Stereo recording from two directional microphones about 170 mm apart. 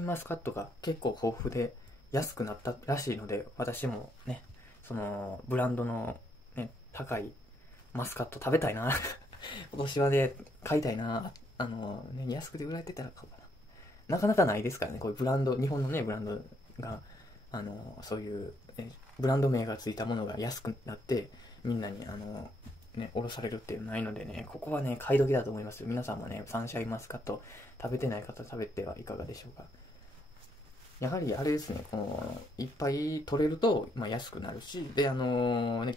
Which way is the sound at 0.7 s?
25° left (ahead or behind).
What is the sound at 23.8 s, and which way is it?
Speech, 10° left (ahead or behind).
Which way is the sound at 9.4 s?
30° left (ahead or behind).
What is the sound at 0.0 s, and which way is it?
Speech, 15° left (ahead or behind).